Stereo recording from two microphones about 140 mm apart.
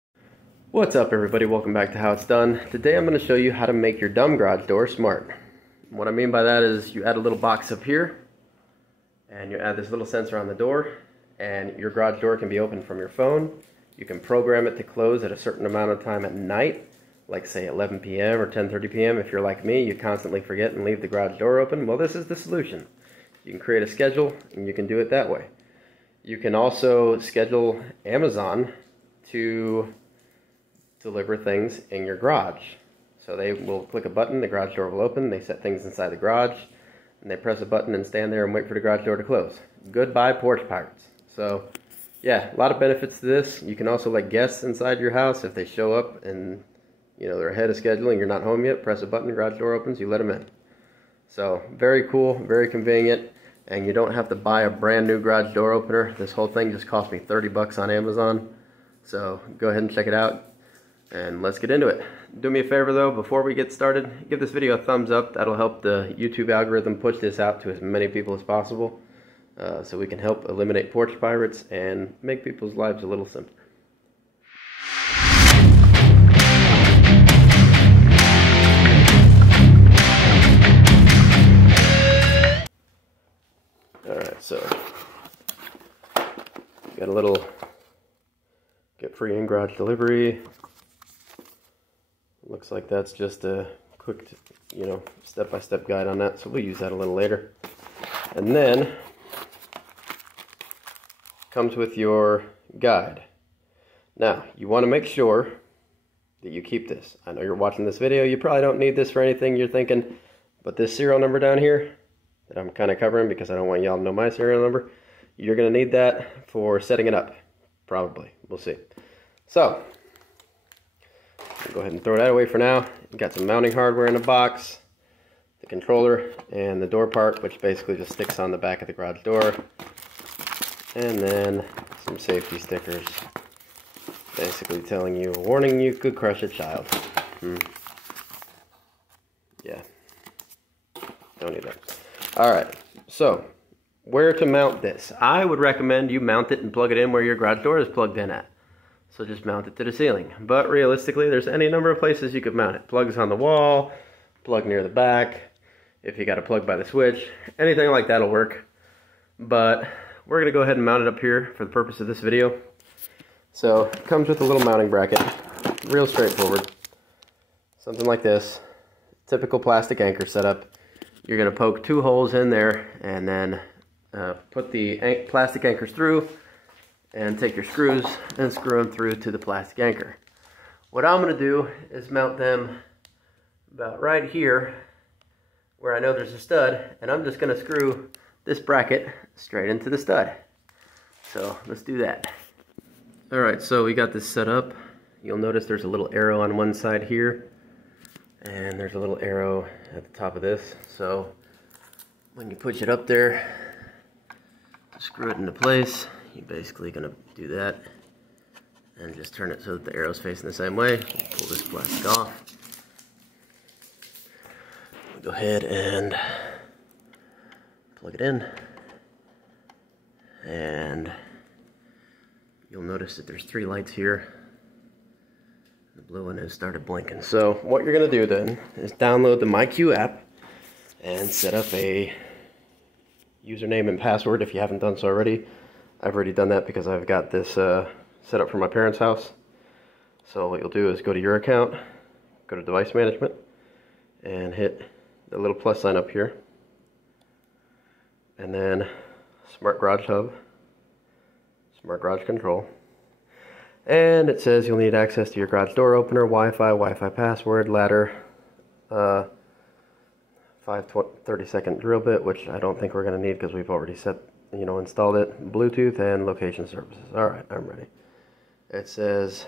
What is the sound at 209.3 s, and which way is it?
Speech, centre (ahead or behind).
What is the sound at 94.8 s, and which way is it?
Speech, 15° left (ahead or behind).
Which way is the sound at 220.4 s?
5° left (ahead or behind).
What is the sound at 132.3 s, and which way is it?
Speech, centre (ahead or behind).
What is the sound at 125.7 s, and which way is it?
Speech, centre (ahead or behind).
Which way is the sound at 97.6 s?
5° right (ahead or behind).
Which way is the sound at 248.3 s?
5° left (ahead or behind).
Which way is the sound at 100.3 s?
15° left (ahead or behind).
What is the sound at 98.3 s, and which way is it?
Speech, 10° left (ahead or behind).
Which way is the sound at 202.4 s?
30° right (ahead or behind).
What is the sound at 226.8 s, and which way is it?
Speech, 20° right (ahead or behind).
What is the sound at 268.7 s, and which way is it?
Speech, centre (ahead or behind).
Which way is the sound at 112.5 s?
5° left (ahead or behind).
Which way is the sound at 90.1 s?
10° left (ahead or behind).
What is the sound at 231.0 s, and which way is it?
Speech, centre (ahead or behind).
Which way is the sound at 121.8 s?
5° left (ahead or behind).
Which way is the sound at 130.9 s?
Centre (ahead or behind).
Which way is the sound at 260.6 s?
10° left (ahead or behind).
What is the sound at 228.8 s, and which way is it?
Speech, 30° right (ahead or behind).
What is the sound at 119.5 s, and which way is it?
Speech, 10° left (ahead or behind).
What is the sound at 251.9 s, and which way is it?
Speech, 5° left (ahead or behind).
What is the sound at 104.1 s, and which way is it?
Speech, 10° left (ahead or behind).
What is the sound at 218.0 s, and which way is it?
Speech, 5° right (ahead or behind).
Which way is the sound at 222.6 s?
5° right (ahead or behind).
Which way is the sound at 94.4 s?
5° right (ahead or behind).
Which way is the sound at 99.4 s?
5° left (ahead or behind).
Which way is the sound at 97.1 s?
15° left (ahead or behind).